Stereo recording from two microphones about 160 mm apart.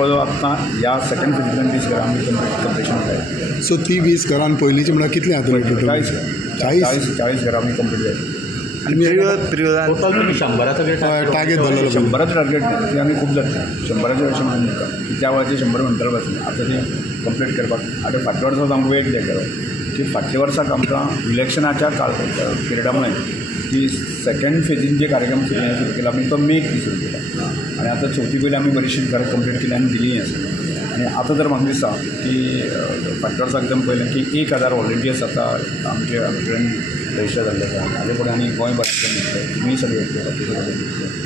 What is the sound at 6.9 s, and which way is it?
A man's voice, 25° left (ahead or behind).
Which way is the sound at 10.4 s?
80° left.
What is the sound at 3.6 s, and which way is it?
A man's voice, 70° left (ahead or behind).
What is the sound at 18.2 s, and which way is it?
A man's voice, 35° left (ahead or behind).